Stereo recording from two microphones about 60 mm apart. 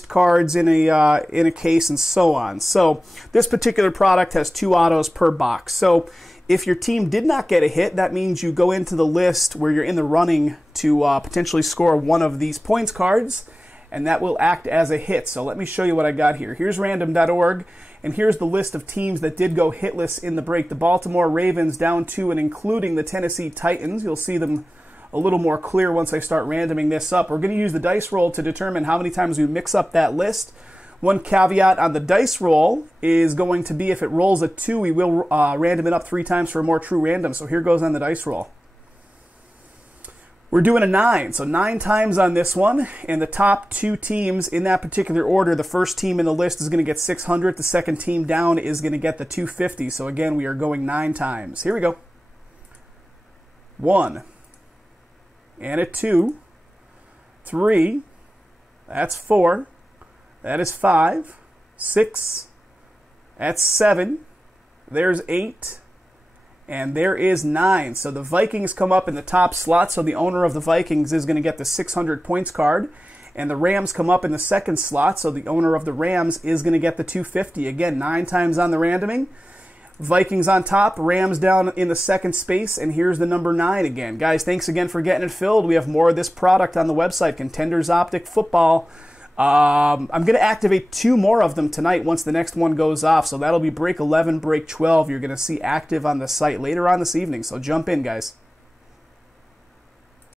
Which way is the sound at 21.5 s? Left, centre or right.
Right.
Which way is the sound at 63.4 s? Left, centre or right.
Right.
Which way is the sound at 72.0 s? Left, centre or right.
Right.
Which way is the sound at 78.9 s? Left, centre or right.
Centre.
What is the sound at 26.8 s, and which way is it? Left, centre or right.
Speech, centre.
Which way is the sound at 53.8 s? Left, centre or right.
Right.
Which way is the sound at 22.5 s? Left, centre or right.
Right.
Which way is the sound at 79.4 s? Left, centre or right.
Right.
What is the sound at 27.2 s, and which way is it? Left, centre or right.
Speech, right.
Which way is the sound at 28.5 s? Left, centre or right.
Centre.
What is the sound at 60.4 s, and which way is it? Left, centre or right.
Speech, right.